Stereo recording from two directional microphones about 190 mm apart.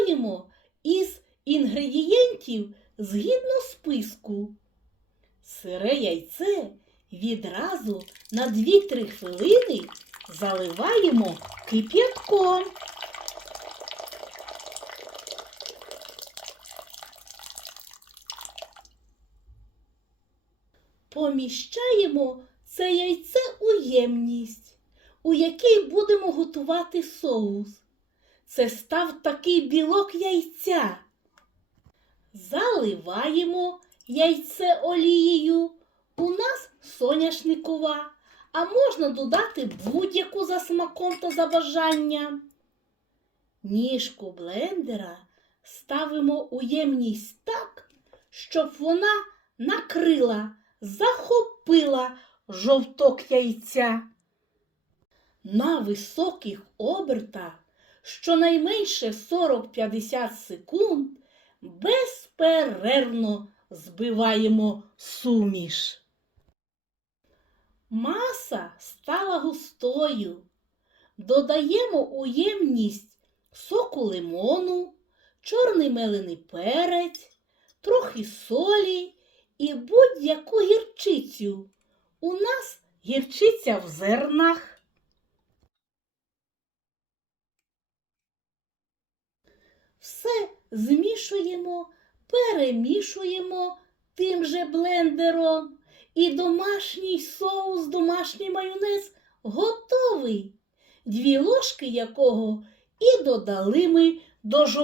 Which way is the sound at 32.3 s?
35° right (ahead or behind).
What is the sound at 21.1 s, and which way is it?
A child's voice, 35° right (ahead or behind).